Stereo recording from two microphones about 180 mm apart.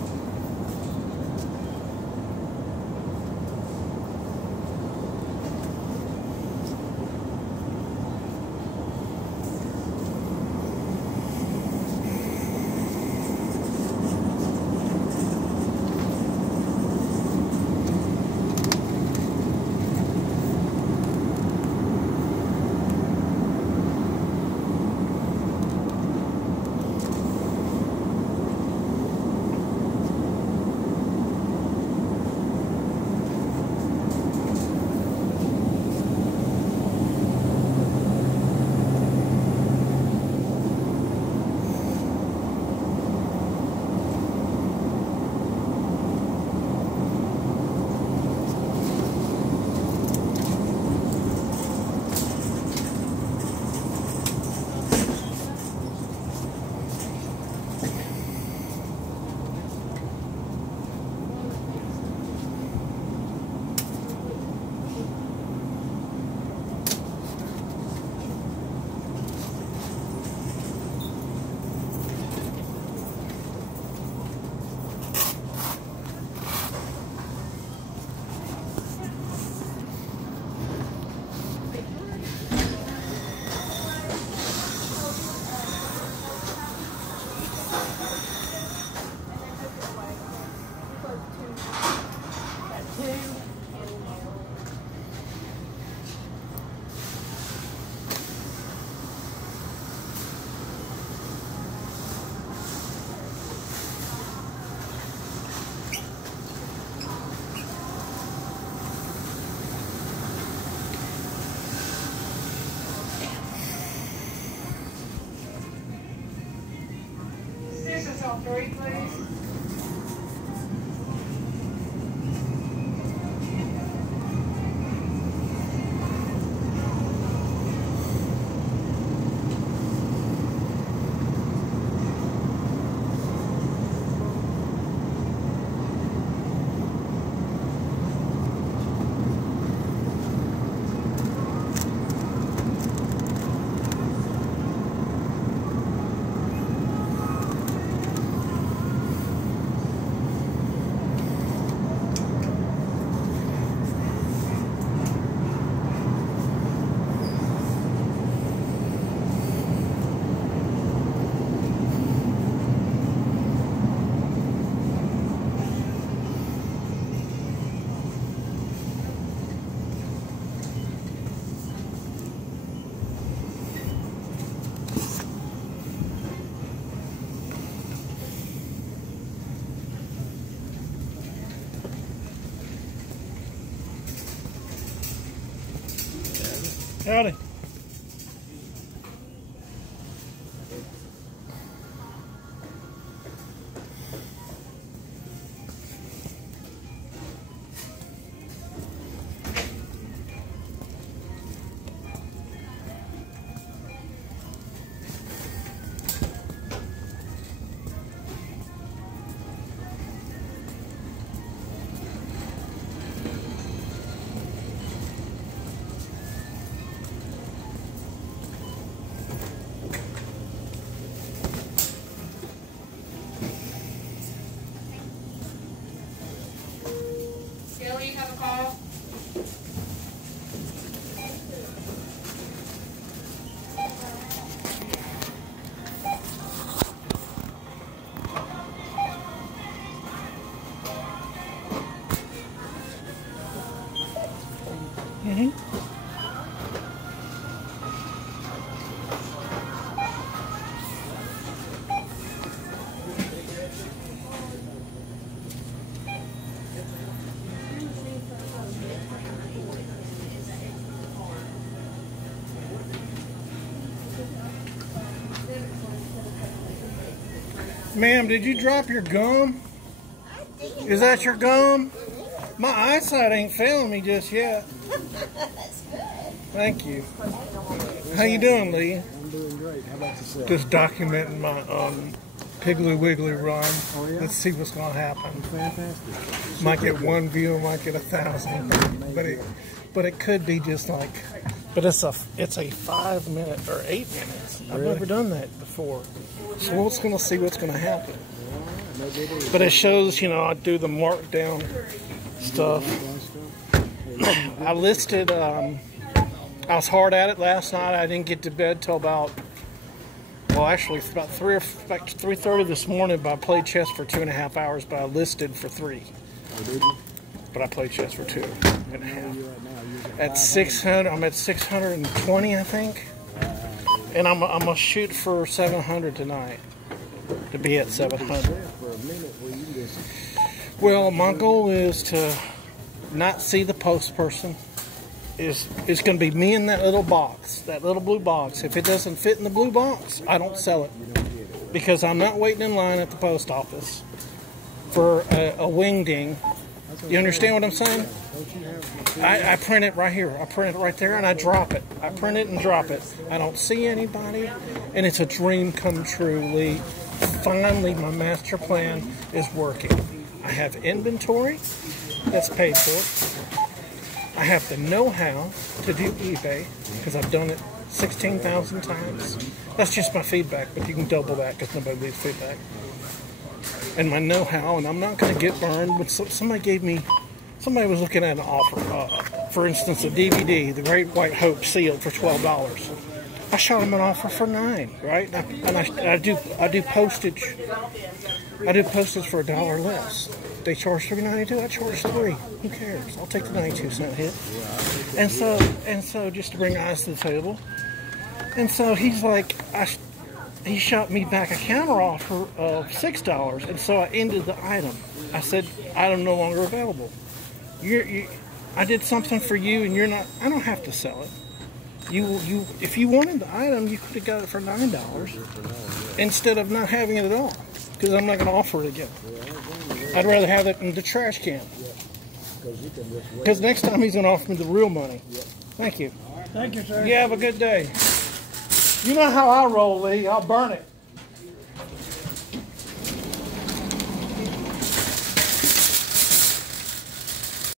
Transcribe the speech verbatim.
Three, please. Howdy. Kelly, you have a call? Okay. Ma'am, did you drop your gum? Is that your gum? My eyesight ain't failing me just yet. That's good. Thank you. How you doing, Lee? I'm doing great. How about yourself? Just documenting my um, Piggly Wiggly run. Oh, yeah? Let's see what's going to happen. Fantastic. Might get one view, might get a thousand. But it, but it could be just like, but it's a, it's a five minute or eight minutes. I've really? never done that before. So we're just going to see what's going to happen. But it shows, you know, I do the markdown stuff. I listed, um, I was hard at it last night. I didn't get to bed till about, well, actually about three or about three thirty this morning. But I played chess for two and a half hours. But I listed for three. But I played chess for two and a half. At six hundred, I'm at six hundred twenty, I think. And I'm, I'm gonna shoot for seven hundred tonight. To be at seven hundred. Well, my goal is to not see the post person. Is it's going to be me in that little box, that little blue box. If it doesn't fit in the blue box, I don't sell it, because I'm not waiting in line at the post office for a, a wing ding. You understand what I'm saying? I, I print it right here. I print it right there, and I drop it. I print it and drop it. I don't see anybody, and it's a dream come true, Lee. Finally, my master plan is working. I have inventory that's paid for. I have the know-how to do eBay, because I've done it sixteen thousand times. That's just my feedback, but you can double that because nobody leaves feedback. And my know-how, and I'm not going to get burned. But somebody gave me, somebody was looking at an offer. Uh, for instance, a D V D, The Great White Hope sealed for twelve dollars. I shot them an offer for nine, right? And, I, and I, I do I do postage. I do postage for a dollar less. They charge three ninety-two. I charge three. Who cares? I'll take the ninety-two cent hit. And so and so just to bring eyes to the table. And so he's like, I, he shot me back a counter offer of six dollars. And so I ended the item. I said, item no longer available. You're, you, I did something for you, and you're not. I don't have to sell it. You, you, if you wanted the item, you could have got it for nine dollars instead of not having it at all. Because I'm not going to offer it again. I'd rather have it in the trash can. Because next time he's going to offer me the real money. Thank you. Thank you, sir. You have a good day. You know how I roll, Lee. I'll burn it.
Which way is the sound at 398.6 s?
60° left (ahead or behind).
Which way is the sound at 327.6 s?
65° left (ahead or behind).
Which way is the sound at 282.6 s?
75° left (ahead or behind).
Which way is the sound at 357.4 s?
65° left (ahead or behind).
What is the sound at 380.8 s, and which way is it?
Speech, 45° left (ahead or behind).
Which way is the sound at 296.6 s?
65° left (ahead or behind).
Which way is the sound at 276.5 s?
70° left (ahead or behind).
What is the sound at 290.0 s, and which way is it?
Speech, 75° left (ahead or behind).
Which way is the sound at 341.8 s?
55° left (ahead or behind).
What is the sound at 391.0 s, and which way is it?
Speech, 75° left (ahead or behind).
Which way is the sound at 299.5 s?
65° left (ahead or behind).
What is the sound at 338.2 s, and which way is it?
Speech, 10° left (ahead or behind).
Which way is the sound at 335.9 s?
65° left (ahead or behind).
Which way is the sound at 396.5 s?
65° left (ahead or behind).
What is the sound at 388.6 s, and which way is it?
Speech, 65° left (ahead or behind).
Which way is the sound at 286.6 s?
70° left (ahead or behind).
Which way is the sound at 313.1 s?
60° left (ahead or behind).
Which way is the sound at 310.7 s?
55° left (ahead or behind).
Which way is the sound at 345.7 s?
70° left (ahead or behind).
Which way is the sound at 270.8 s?
70° left (ahead or behind).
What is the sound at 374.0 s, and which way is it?
Speech, 60° left (ahead or behind).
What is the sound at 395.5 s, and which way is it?
Speech, 50° left (ahead or behind).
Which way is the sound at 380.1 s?
90° left.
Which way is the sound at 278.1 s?
55° left (ahead or behind).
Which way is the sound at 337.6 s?
30° left (ahead or behind).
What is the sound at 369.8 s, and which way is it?
Speech, 65° left (ahead or behind).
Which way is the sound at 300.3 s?
35° left (ahead or behind).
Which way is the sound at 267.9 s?
75° left (ahead or behind).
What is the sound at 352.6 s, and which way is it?
Speech, 45° left (ahead or behind).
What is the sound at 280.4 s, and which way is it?
Speech, 70° left (ahead or behind).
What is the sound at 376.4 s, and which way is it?
Speech, 70° left (ahead or behind).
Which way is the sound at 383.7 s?
40° left (ahead or behind).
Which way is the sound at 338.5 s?
65° left (ahead or behind).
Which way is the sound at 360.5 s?
60° left (ahead or behind).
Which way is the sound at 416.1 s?
75° left (ahead or behind).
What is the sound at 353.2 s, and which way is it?
Speech, 70° left (ahead or behind).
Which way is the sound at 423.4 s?
50° left (ahead or behind).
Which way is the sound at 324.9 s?
55° left (ahead or behind).